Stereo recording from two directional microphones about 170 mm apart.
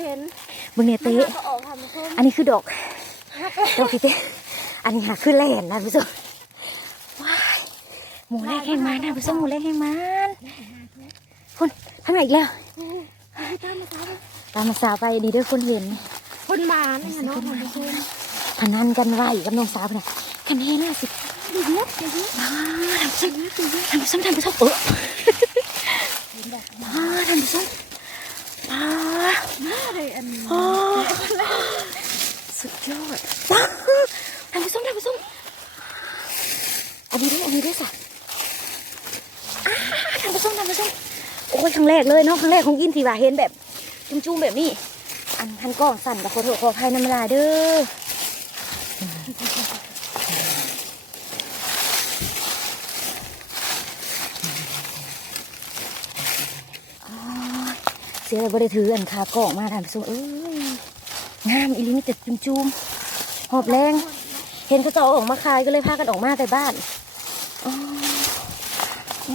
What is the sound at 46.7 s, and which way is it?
Speech, 20° left (ahead or behind).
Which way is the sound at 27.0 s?
15° left (ahead or behind).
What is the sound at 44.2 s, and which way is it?
Speech, centre (ahead or behind).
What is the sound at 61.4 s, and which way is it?
Speech, 15° left (ahead or behind).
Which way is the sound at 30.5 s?
Centre (ahead or behind).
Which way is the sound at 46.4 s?
5° left (ahead or behind).